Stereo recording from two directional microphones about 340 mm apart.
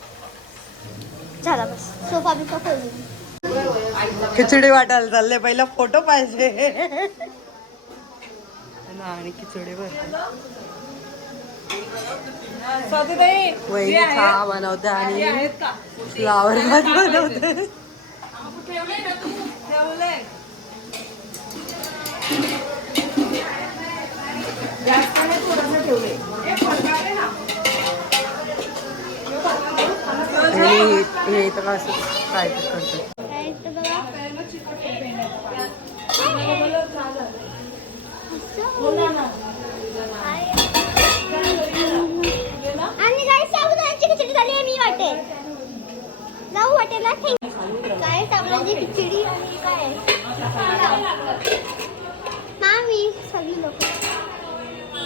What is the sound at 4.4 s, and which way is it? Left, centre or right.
Speech, centre.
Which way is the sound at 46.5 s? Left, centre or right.
Centre.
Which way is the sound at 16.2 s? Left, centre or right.
Centre.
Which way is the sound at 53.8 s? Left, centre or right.
Centre.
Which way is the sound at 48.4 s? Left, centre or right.
Centre.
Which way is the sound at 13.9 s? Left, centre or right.
Left.